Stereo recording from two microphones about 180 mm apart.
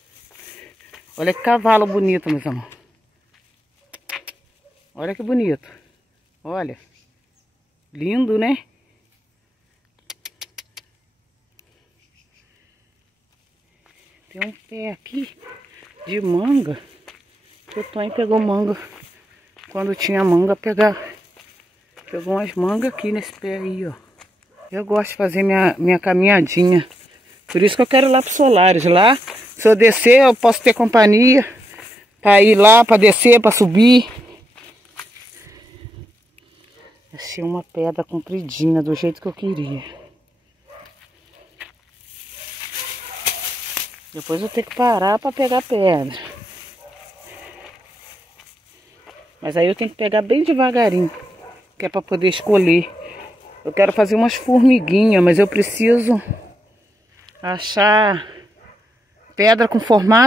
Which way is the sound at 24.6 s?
10° right (ahead or behind).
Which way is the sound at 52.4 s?
5° right (ahead or behind).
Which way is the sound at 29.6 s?
15° right (ahead or behind).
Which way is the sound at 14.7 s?
15° right (ahead or behind).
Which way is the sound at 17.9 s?
30° right (ahead or behind).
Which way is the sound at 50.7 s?
20° right (ahead or behind).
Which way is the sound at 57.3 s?
25° right (ahead or behind).